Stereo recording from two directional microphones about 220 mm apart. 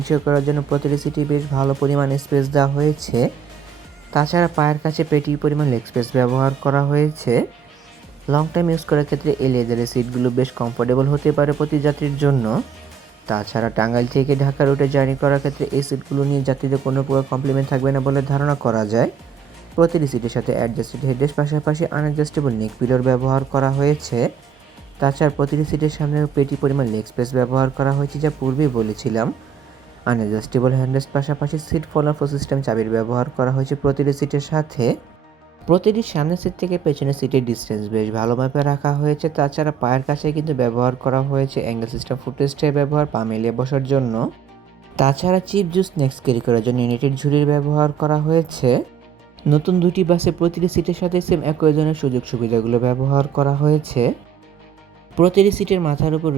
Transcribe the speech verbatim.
Ensure করার জন্য প্রতিটি সিটে বেশ ভালো পরিমাণ স্পেস দেওয়া হয়েছে। তাছাড়া পায়ের কাছে পেটি পরিমাণ লেগ স্পেস ব্যবহার করা হয়েছে। লং টাইম ইউজ করার ক্ষেত্রে এই লেদারের সিটগুলো বেশ কমফোর্টেবল হতে পারে প্রতি যাত্রীর জন্য। তাছাড়া টাঙ্গাইল থেকে ঢাকা রুটে জার্নি করার ক্ষেত্রে এই সিটগুলো নিয়ে যাত্রীদের কোনো প্রকার কমপ্লিমেন্ট থাকবে না বলে ধারণা করা যায়। প্রতিটি সিটের সাথে অ্যাডজাস্টেড হেডরেস্ট পাশাপাশি আনঅ্যাডজাস্টেবল নেক পিলোর ব্যবহার করা হয়েছে। তাছাড়া প্রতিটি সিটের সামনেও পেটি পরিমাণ লেগ স্পেস ব্যবহার করা হয়েছে, যা পূর্বেই বলেছিলাম। আনঅ্যাডজাস্টেবল হ্যান্ডরেস্ট পাশাপাশি সিট ফলো সিস্টেম চাবির ব্যবহার করা হয়েছে প্রতিটি সিটের সাথে। প্রতিটি সামনের সিট থেকে পেছনের সিটের ডিস্টেন্স বেশ ভালোভাবে রাখা হয়েছে। তাছাড়া পায়ের কাছে কিন্তু ব্যবহার করা হয়েছে অ্যাঙ্গেল সিস্টেম ফুটরেস্টের ব্যবহার পা মেলিয়ে বসার জন্য। তাছাড়া চিপ জুস স্ন্যাক্স ক্যারি করার জন্য ইউনিটেড ঝুড়ির ব্যবহার করা হয়েছে। নতুন দুটি বাসে প্রতিটি সিটের সাথে সেম একই ধরনের সুযোগ সুবিধাগুলো ব্যবহার করা হয়েছে। প্রতিটি সিটের মাথার উপর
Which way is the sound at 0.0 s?
15° right (ahead or behind).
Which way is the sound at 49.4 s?
35° right (ahead or behind).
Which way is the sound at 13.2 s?
10° right (ahead or behind).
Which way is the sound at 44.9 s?
25° right (ahead or behind).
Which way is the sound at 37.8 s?
25° right (ahead or behind).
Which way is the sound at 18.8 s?
15° right (ahead or behind).